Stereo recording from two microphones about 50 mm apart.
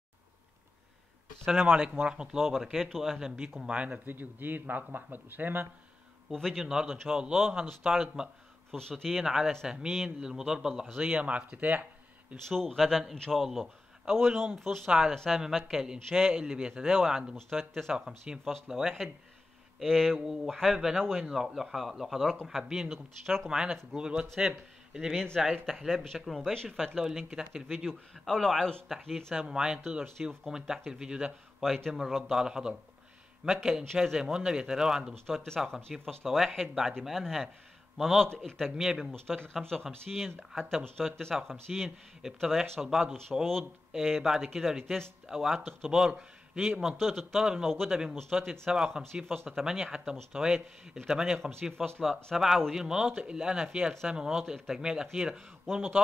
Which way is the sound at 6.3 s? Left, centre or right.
Centre.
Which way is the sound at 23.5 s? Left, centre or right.
Centre.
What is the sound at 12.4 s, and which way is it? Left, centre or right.
Speech, centre.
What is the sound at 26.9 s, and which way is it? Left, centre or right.
Speech, centre.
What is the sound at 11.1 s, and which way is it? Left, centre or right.
Speech, right.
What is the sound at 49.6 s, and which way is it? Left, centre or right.
Speech, centre.